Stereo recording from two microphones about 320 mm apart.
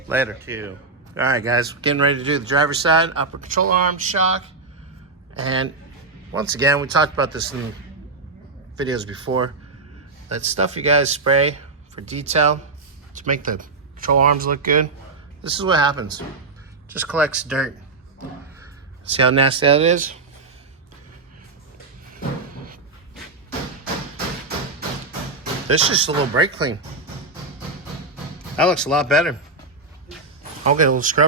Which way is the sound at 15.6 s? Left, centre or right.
Centre.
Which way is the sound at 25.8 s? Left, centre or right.
Centre.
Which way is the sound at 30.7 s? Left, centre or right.
Right.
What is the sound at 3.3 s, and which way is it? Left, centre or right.
Speech, right.